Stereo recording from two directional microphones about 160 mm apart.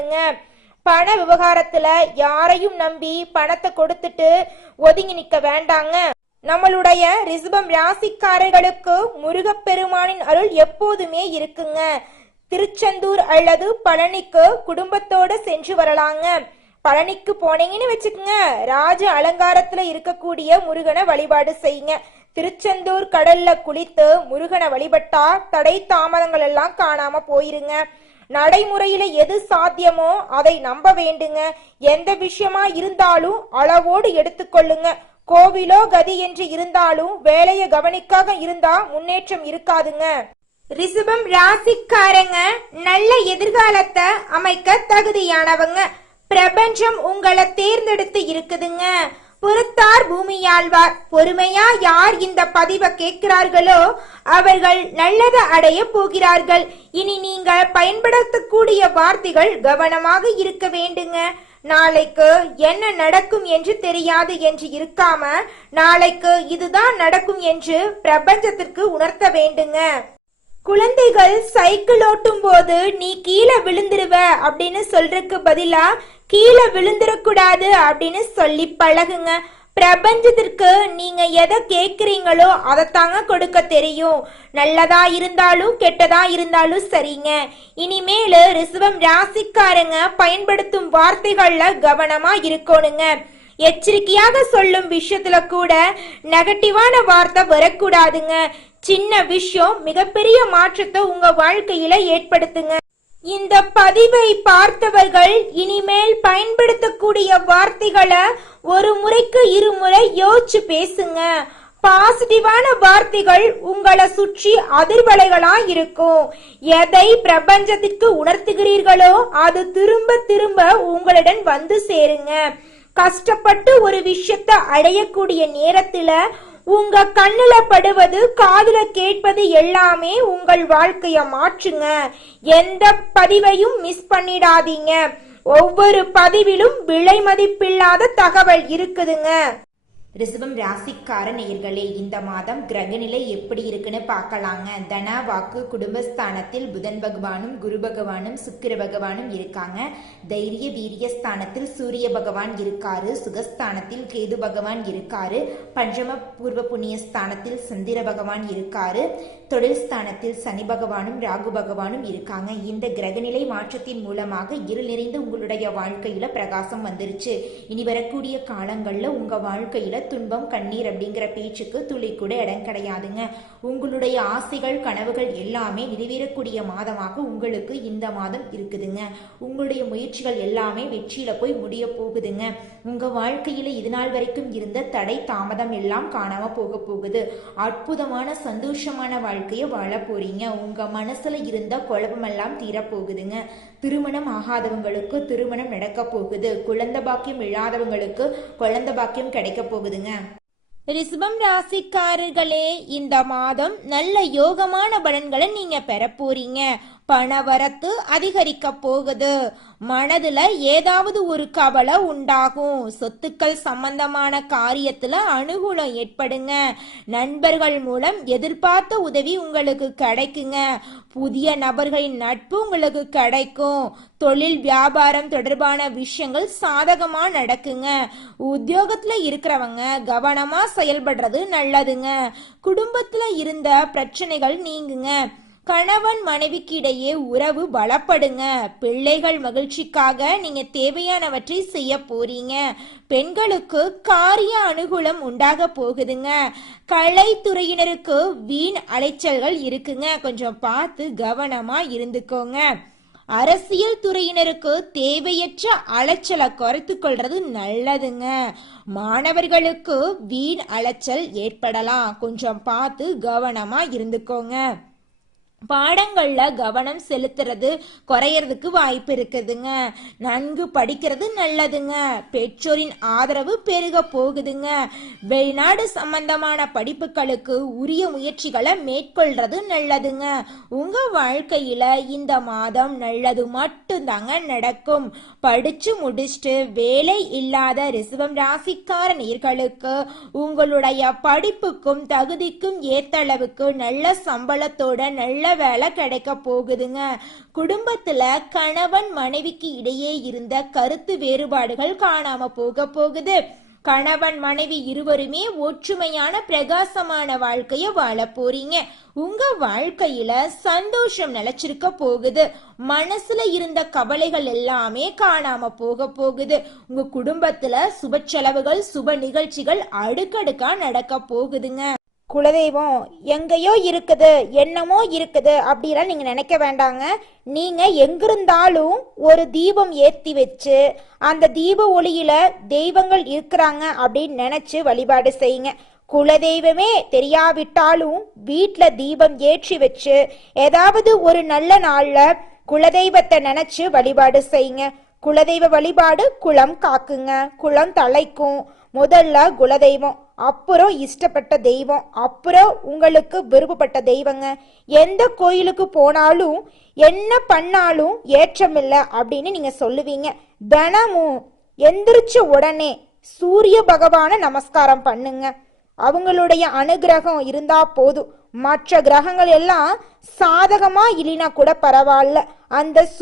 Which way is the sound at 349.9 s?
Centre (ahead or behind).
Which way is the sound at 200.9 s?
30° right (ahead or behind).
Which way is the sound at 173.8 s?
30° right (ahead or behind).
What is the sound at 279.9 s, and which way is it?
A woman's voice, 30° right (ahead or behind).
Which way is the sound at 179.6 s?
25° right (ahead or behind).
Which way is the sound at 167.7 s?
25° right (ahead or behind).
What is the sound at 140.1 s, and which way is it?
A woman's voice, 25° right (ahead or behind).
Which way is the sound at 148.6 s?
25° right (ahead or behind).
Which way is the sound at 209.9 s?
30° right (ahead or behind).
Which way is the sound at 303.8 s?
25° right (ahead or behind).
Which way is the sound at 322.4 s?
Centre (ahead or behind).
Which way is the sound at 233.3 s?
30° right (ahead or behind).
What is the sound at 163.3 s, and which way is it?
A woman's voice, 20° right (ahead or behind).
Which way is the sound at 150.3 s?
20° right (ahead or behind).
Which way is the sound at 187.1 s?
30° right (ahead or behind).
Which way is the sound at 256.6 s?
30° right (ahead or behind).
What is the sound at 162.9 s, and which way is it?
A woman's voice, 15° right (ahead or behind).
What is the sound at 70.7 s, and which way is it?
A woman's voice, 10° right (ahead or behind).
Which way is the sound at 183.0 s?
30° right (ahead or behind).